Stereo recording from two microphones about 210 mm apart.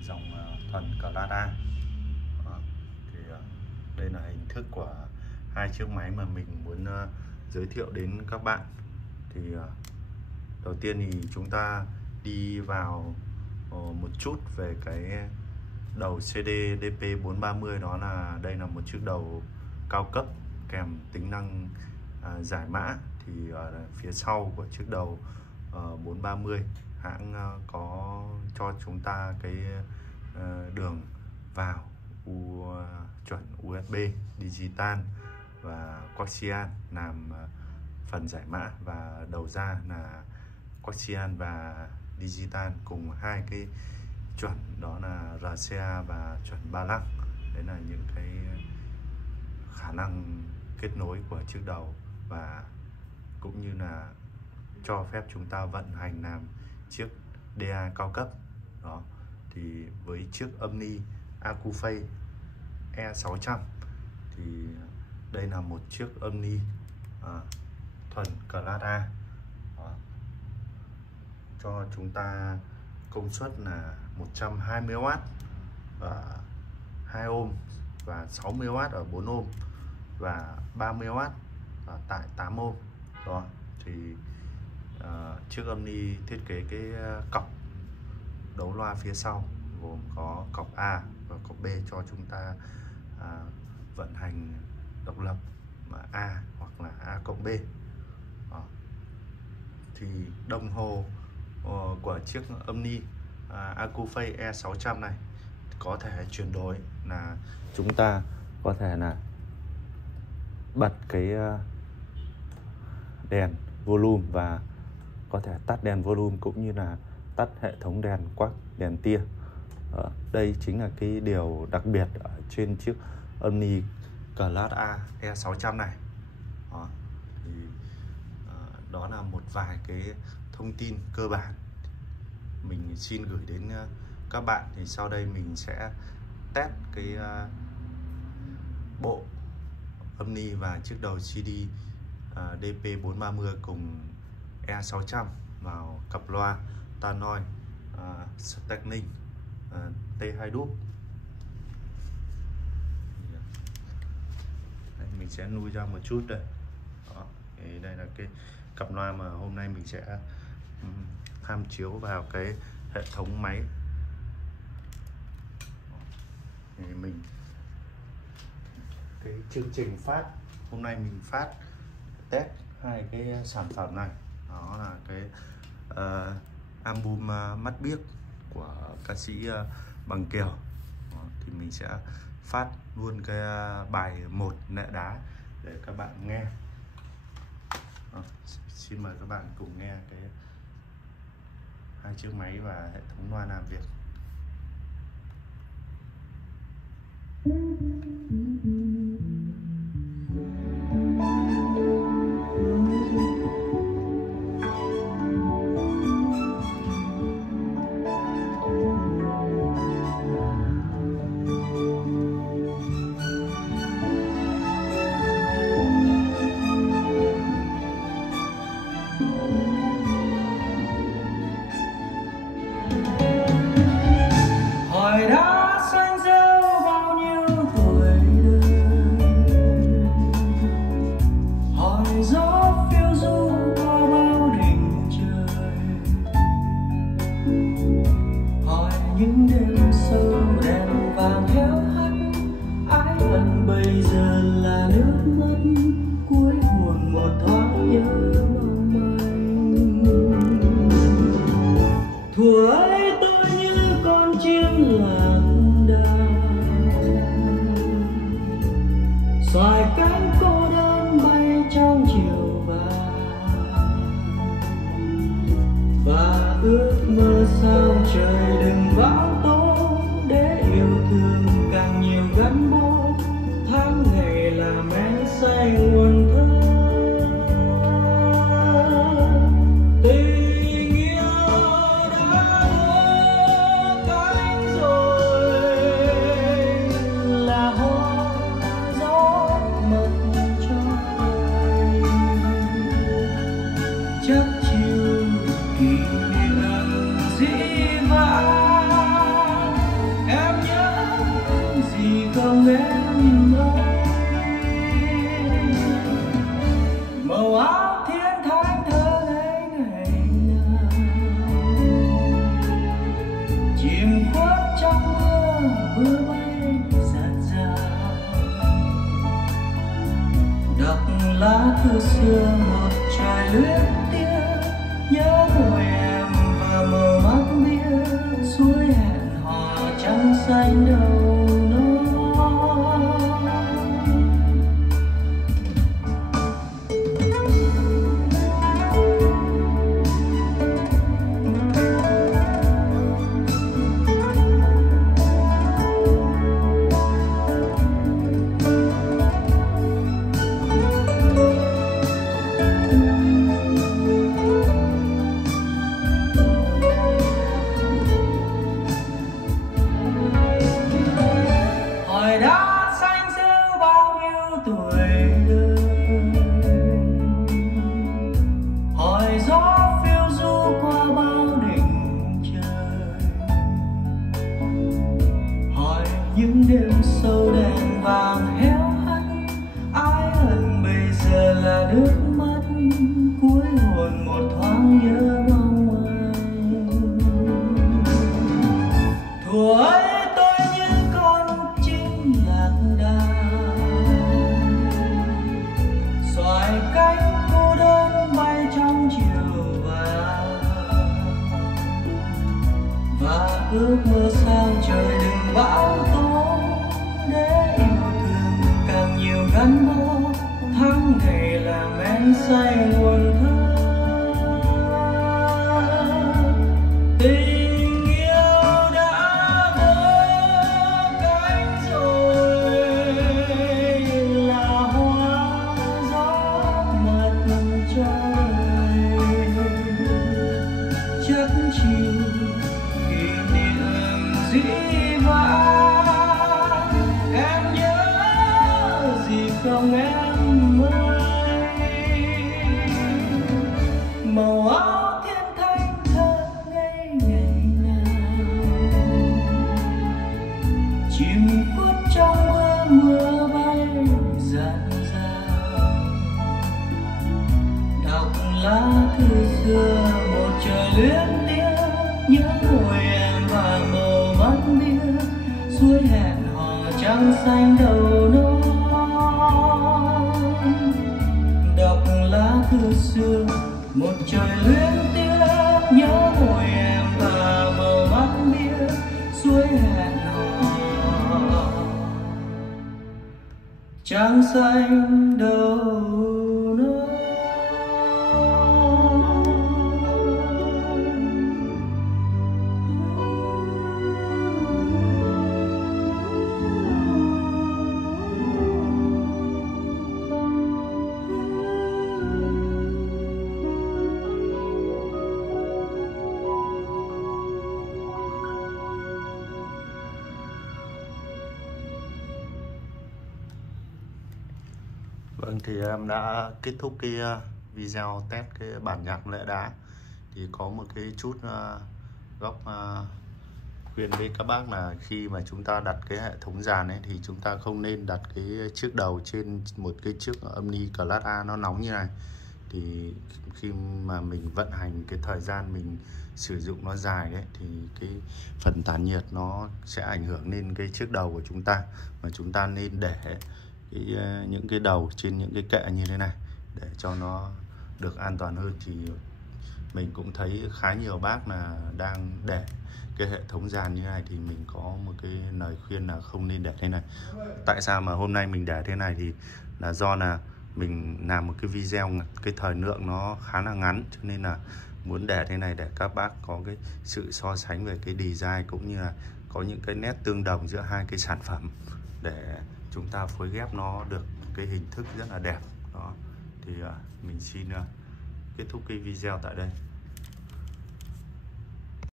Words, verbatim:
dòng thuần Clada. Đó. Thì đây là hình thức của hai chiếc máy mà mình muốn giới thiệu đến các bạn. Thì đầu tiên thì chúng ta đi vào một chút về cái đầu xê đê đê pê bốn ba mươi. Đó là đây là một chiếc đầu cao cấp kèm tính năng à, giải mã. Thì ở phía sau của chiếc đầu uh, bốn ba mươi hãng uh, có cho chúng ta cái uh, đường vào U, uh, chuẩn u ét bê digital và coaxial làm uh, phần giải mã, và đầu ra là coaxial và digital cùng hai cái chuẩn đó là rờ xê a và chuẩn ba lăng. Đấy là những cái khả năng kết nối của chiếc đầu, và cũng như là cho phép chúng ta vận hành làm chiếc đê a cao cấp. Đó thì với chiếc Omni Acouphase E sáu trăm thì đây là một chiếc Omni à, thuần Clada. Đó. Cho chúng ta công suất là một trăm hai mươi oát ở hai ôm, và sáu mươi oát ở bốn ôm, và ba mươi oát ở tại tám ôm. Đó thì uh, chiếc Omni thiết kế cái cọc đấu loa phía sau gồm có cọc A và cọc B cho chúng ta uh, vận hành độc lập A hoặc là A cộng B. Đó. Thì đồng hồ uh, của chiếc Omni uh, Acouphase E sáu trăm này có thể chuyển đổi, là chúng ta có thể là bật cái uh, đèn volume và có thể tắt đèn volume, cũng như là tắt hệ thống đèn quắc, đèn tia. Đó, đây chính là cái điều đặc biệt ở trên chiếc Omni Clada E sáu trăm này. Đó, thì, uh, đó là một vài cái thông tin cơ bản mình xin gửi đến uh, các bạn. Thì sau đây mình sẽ test cái uh, bộ Omni và chiếc đầu xê đê uh, đê pê bốn ba mươi cùng E sáu trăm vào cặp loa Tannoy uh, Sterling uh, T hai Dub. Đây, mình sẽ nuôi ra một chút đây. Đó, đây là cái cặp loa mà hôm nay mình sẽ um, tham chiếu vào cái hệ thống máy. Thì mình cái chương trình phát hôm nay mình phát test hai cái sản phẩm này, đó là cái uh, album uh, Mắt Biếc của ca sĩ uh, Bằng Kiều. Đó, thì mình sẽ phát luôn cái uh, bài một Nệ Đá để các bạn nghe. Đó, xin mời các bạn cùng nghe cái hai chiếc máy và hệ thống loa làm việc. Những đêm sâu đèn vàng héo hắt, ái hận bây giờ là nước mắt, cuối buồn một thoáng nhớ mong manh. Thuở ấy tôi như con chim lạc đàn, xoài cánh cô đơn bay trong chiều vàng, và ước mơ sao trời đừng bão tố, để yêu thương càng nhiều gắn bó, tháng ngày làm em say nguồn thơ. Tình yêu đã vỡ cánh rồi, là hoa gió mật cho đời, chắc chiều kỷ niệm dĩ vãng. Em nhớ gì không em ơi, màu áo thiên thánh thơ chìm khuất trong mưa mưa bay dạt dào, đọc lá thư xưa một trài luyến tiếc, nhớ người em và màu mắt bia suối hẹn hò trắng xanh đầu non. Đã xanh dữ bao nhiêu tuổi đời, hỏi gió phiêu du qua bao đỉnh trời, hỏi những đêm sâu đèn vàng héo hắt, ai ẩn bây giờ là nước mắt, cuối hồn một thoáng nhớ mong anh. Thuở ấy cánh cô đơn bay trong chiều vàng, và ước mơ sao trời đừng bão tố, để yêu thương càng nhiều gắn bó, tháng ngày làm men say nguồn thơ. Tình yêu đã vỡ cánh rồi, là hoa chắc chiều kỷ niệm dĩ vãng. Em nhớ gì không em ơi, màu áo thiên thanh thơ ngây ngày nào, chìm khuất trong mưa mưa bay dạt dào, đọc lá thư xưa một trời luyến tiếc, nhớ môi em và màu mắt bia suối hẹn hò trắng xanh đầu non. Đọc lá thư xưa một trời luyến tiếc, nhớ môi em và màu mắt bia suối hẹn hò trắng xanh đầu. Vâng, thì em đã kết thúc cái video test cái bản nhạc Lễ Đá. Thì có một cái chút góc khuyên với các bác là khi mà chúng ta đặt cái hệ thống dàn ấy thì chúng ta không nên đặt cái chiếc đầu trên một cái chiếc âm ni class A nó nóng như này. Thì khi mà mình vận hành cái thời gian mình sử dụng nó dài ấy, thì cái phần tản nhiệt nó sẽ ảnh hưởng lên cái chiếc đầu của chúng ta. Mà chúng ta nên để cái, những cái đầu trên những cái kệ như thế này để cho nó được an toàn hơn. Thì mình cũng thấy khá nhiều bác là đang để cái hệ thống dàn như này, thì mình có một cái lời khuyên là không nên để thế này. Tại sao mà hôm nay mình để thế này thì là do là mình làm một cái video cái thời lượng nó khá là ngắn, cho nên là muốn để thế này để các bác có cái sự so sánh về cái design cũng như là có những cái nét tương đồng giữa hai cái sản phẩm để chúng ta phối ghép nó được cái hình thức rất là đẹp đó. Thì uh, mình xin uh, kết thúc cái video tại đây.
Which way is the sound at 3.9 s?
Centre (ahead or behind).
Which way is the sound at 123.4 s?
10° left (ahead or behind).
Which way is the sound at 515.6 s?
15° left (ahead or behind).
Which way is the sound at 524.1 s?
30° left (ahead or behind).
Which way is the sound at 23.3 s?
10° left (ahead or behind).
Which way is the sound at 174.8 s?
15° left (ahead or behind).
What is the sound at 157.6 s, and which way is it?
Speech, 5° left (ahead or behind).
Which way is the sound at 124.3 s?
25° left (ahead or behind).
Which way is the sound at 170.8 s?
5° left (ahead or behind).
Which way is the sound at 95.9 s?
10° left (ahead or behind).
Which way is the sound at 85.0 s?
5° left (ahead or behind).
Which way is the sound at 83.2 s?
10° left (ahead or behind).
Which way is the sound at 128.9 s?
20° left (ahead or behind).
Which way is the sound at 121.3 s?
5° left (ahead or behind).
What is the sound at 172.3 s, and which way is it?
Speech, 15° right (ahead or behind).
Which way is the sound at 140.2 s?
15° left (ahead or behind).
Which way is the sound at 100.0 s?
10° left (ahead or behind).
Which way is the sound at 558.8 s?
10° left (ahead or behind).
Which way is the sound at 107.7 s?
20° left (ahead or behind).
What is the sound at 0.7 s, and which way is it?
Speech, 15° left (ahead or behind).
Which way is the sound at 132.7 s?
20° left (ahead or behind).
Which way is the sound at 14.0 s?
10° left (ahead or behind).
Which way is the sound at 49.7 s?
10° left (ahead or behind).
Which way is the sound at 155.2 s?
10° left (ahead or behind).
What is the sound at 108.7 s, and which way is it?
Speech, 10° left (ahead or behind).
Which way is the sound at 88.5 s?
15° left (ahead or behind).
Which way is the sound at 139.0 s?
15° left (ahead or behind).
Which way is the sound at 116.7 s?
Centre (ahead or behind).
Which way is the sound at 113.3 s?
Centre (ahead or behind).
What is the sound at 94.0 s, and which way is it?
Speech, 10° left (ahead or behind).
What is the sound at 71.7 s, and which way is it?
Speech, 15° left (ahead or behind).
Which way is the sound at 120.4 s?
50° left (ahead or behind).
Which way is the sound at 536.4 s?
15° left (ahead or behind).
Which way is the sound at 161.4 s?
10° left (ahead or behind).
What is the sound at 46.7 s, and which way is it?
A man's voice, 10° left (ahead or behind).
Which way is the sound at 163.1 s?
10° left (ahead or behind).